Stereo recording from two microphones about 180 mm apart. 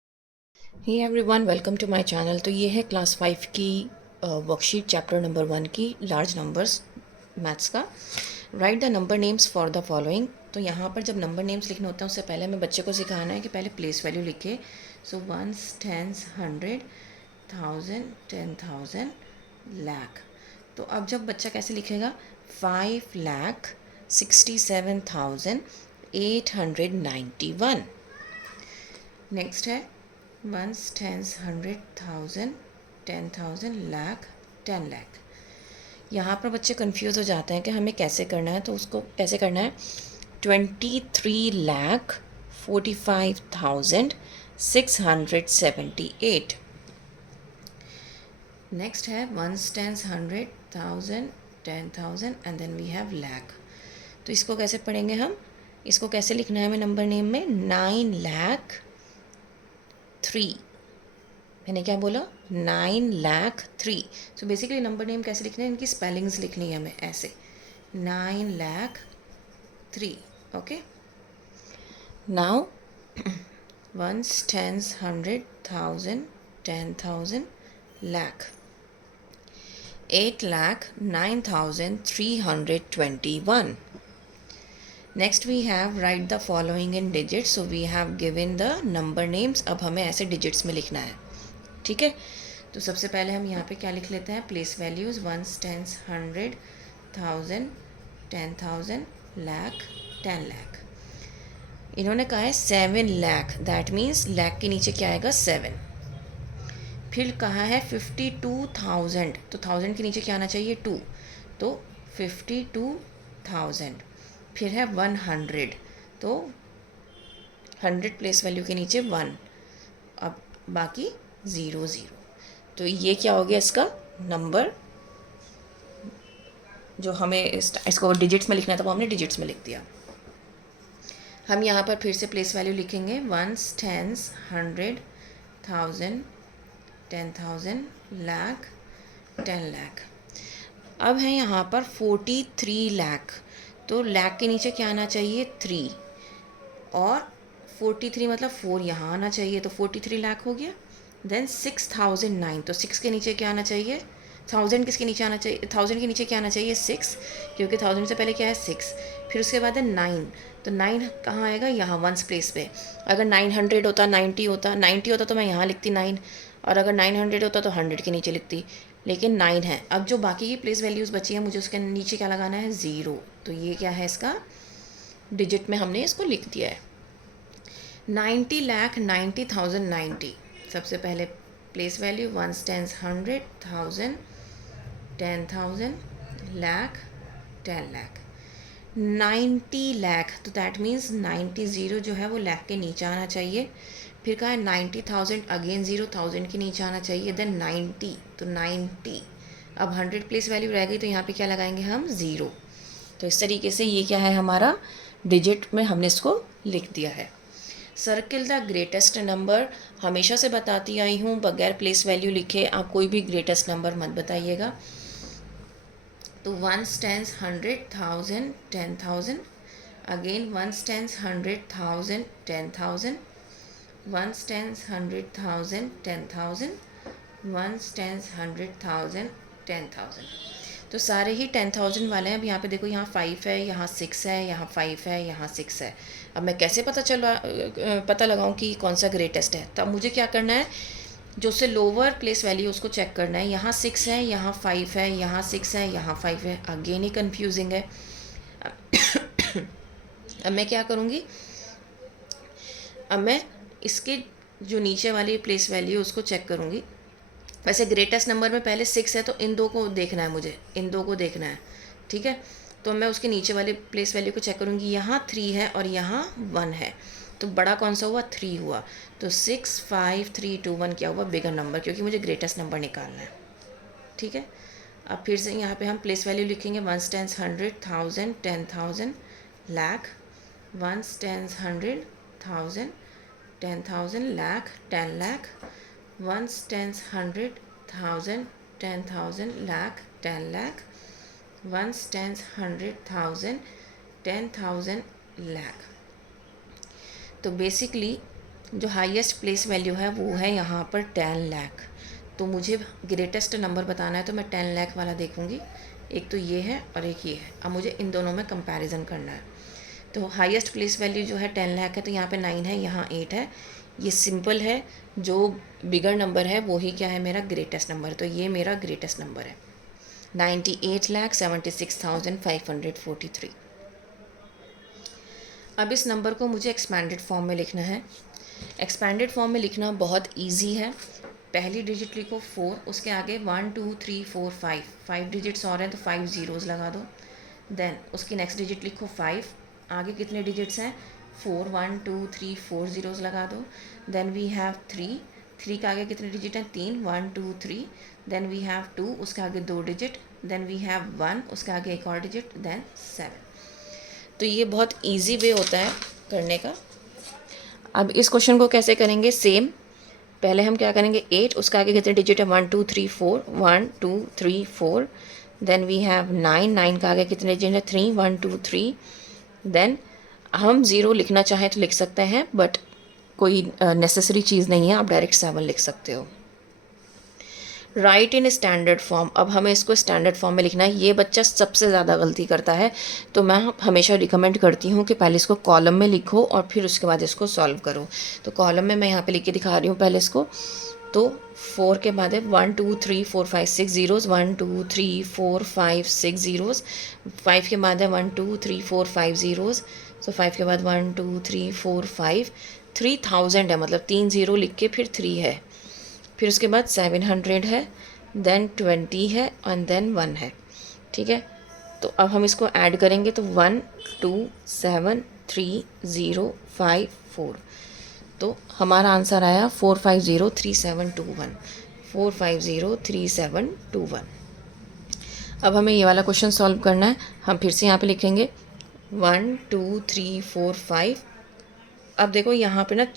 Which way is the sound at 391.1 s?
35° right (ahead or behind).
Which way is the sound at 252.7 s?
40° right (ahead or behind).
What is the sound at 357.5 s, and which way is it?
A woman's voice, 25° right (ahead or behind).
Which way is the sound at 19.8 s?
55° right (ahead or behind).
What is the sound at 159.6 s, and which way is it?
A woman's voice, 50° right (ahead or behind).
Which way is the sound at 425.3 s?
35° right (ahead or behind).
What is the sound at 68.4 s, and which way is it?
A woman's voice, 55° right (ahead or behind).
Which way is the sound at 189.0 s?
50° right (ahead or behind).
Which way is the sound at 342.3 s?
60° right (ahead or behind).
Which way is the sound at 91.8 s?
35° right (ahead or behind).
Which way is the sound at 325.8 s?
55° right (ahead or behind).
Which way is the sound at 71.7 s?
30° right (ahead or behind).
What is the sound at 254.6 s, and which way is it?
Speech, 50° right (ahead or behind).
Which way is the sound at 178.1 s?
50° right (ahead or behind).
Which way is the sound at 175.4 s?
50° right (ahead or behind).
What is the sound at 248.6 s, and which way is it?
Cough, 50° right (ahead or behind).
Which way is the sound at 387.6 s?
35° right (ahead or behind).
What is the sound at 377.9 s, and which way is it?
A woman's voice, 35° right (ahead or behind).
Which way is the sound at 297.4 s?
50° right (ahead or behind).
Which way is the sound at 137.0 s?
55° right (ahead or behind).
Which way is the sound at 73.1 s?
55° right (ahead or behind).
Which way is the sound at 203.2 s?
40° right (ahead or behind).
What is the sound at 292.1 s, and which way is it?
A woman's voice, 60° right (ahead or behind).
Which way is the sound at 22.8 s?
45° right (ahead or behind).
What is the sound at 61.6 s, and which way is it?
A woman's voice, 40° right (ahead or behind).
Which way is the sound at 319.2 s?
55° right (ahead or behind).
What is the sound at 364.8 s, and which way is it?
A woman's voice, 35° right (ahead or behind).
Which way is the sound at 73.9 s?
50° right (ahead or behind).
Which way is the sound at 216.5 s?
55° right (ahead or behind).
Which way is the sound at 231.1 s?
50° right (ahead or behind).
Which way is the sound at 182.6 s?
60° right (ahead or behind).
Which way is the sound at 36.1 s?
50° right (ahead or behind).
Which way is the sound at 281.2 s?
60° right (ahead or behind).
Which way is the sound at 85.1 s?
45° right (ahead or behind).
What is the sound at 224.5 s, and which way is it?
A woman's voice, 60° right (ahead or behind).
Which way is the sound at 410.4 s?
35° right (ahead or behind).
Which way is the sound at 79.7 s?
45° right (ahead or behind).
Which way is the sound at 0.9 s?
40° right (ahead or behind).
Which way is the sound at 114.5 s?
50° right (ahead or behind).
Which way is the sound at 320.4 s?
45° right (ahead or behind).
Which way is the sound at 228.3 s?
60° right (ahead or behind).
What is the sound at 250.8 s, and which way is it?
Speech, 45° right (ahead or behind).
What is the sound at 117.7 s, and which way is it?
A woman's voice, 45° right (ahead or behind).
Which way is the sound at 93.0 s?
55° right (ahead or behind).